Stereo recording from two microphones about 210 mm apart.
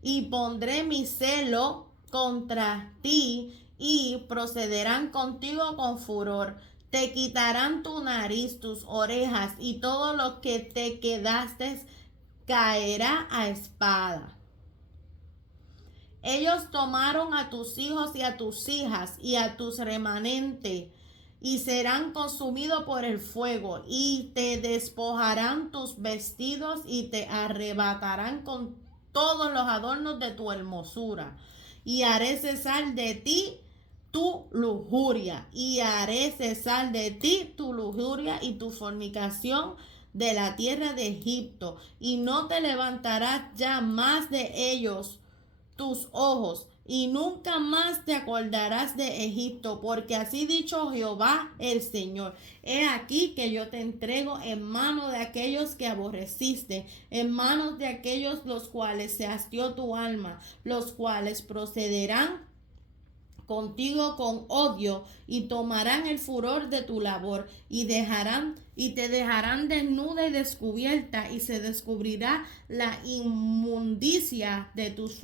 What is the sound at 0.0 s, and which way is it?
A woman's voice, 30° right (ahead or behind).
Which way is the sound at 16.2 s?
30° right (ahead or behind).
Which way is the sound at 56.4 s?
35° right (ahead or behind).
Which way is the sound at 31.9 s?
35° right (ahead or behind).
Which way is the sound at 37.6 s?
25° right (ahead or behind).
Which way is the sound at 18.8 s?
30° right (ahead or behind).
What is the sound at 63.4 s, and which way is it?
Speech, 30° right (ahead or behind).